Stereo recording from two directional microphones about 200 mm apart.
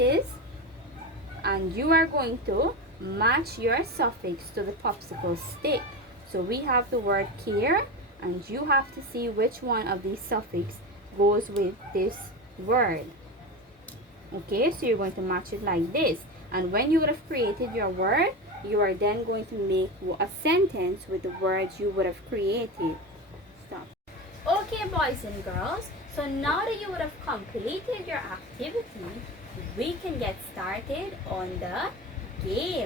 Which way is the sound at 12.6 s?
45° right (ahead or behind).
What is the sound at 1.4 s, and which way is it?
A woman's voice, 50° right (ahead or behind).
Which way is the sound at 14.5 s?
45° right (ahead or behind).